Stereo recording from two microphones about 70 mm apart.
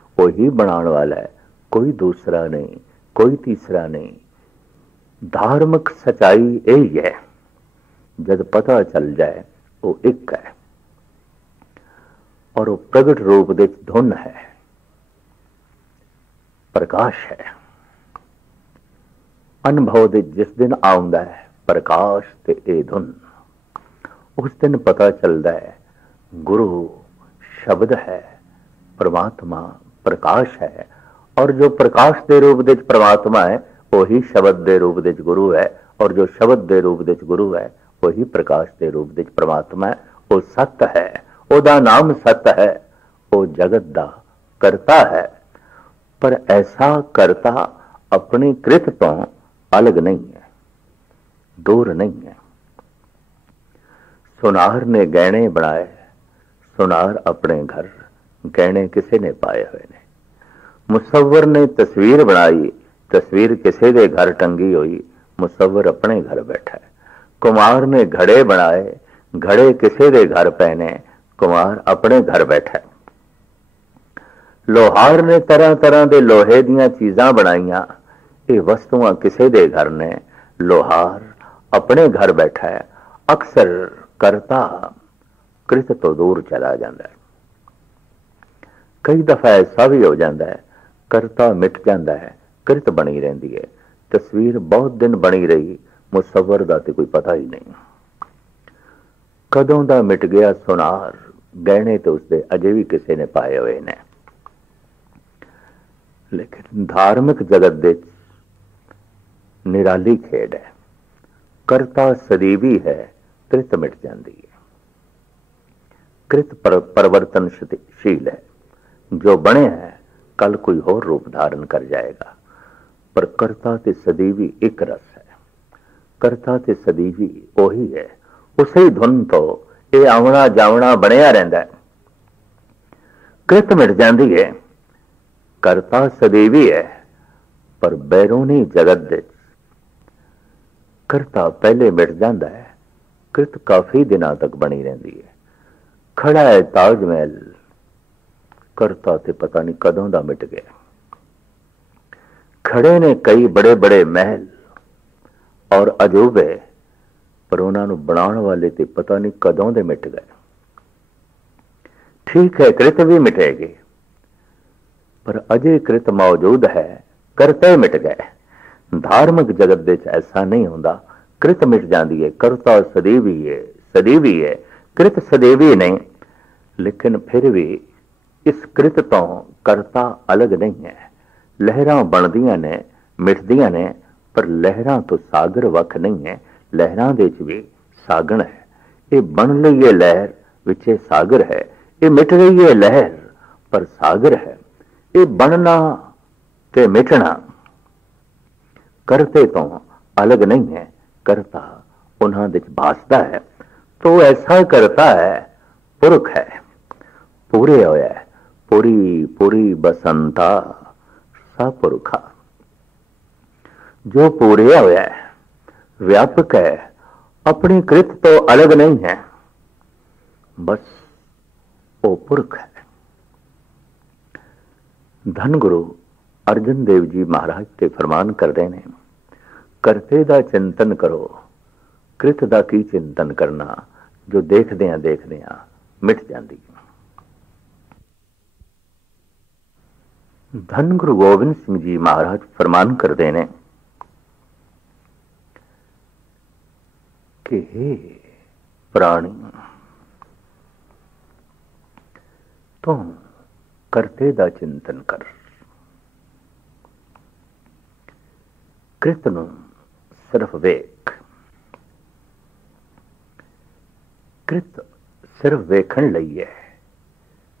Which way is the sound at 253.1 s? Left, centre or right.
Left.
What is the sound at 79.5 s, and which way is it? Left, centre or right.
A man's voice, centre.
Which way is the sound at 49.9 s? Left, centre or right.
Left.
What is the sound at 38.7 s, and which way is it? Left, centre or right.
A man's voice, left.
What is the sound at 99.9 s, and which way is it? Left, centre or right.
A man's voice, centre.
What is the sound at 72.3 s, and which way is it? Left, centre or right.
Speech, centre.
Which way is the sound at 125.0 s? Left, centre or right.
Left.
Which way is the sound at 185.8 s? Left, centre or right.
Left.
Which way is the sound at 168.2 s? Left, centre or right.
Left.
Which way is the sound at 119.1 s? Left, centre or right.
Left.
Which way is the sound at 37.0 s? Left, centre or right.
Left.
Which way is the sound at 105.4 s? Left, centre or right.
Left.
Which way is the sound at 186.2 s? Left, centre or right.
Left.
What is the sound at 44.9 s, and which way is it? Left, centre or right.
Speech, centre.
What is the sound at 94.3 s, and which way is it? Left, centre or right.
A man's voice, left.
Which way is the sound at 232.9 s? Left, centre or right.
Centre.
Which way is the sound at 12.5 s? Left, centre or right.
Centre.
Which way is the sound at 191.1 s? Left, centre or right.
Centre.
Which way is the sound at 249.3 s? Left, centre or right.
Left.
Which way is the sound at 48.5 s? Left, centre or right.
Left.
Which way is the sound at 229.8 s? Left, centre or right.
Centre.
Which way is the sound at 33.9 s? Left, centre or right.
Centre.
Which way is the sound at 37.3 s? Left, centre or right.
Centre.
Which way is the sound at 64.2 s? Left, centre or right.
Centre.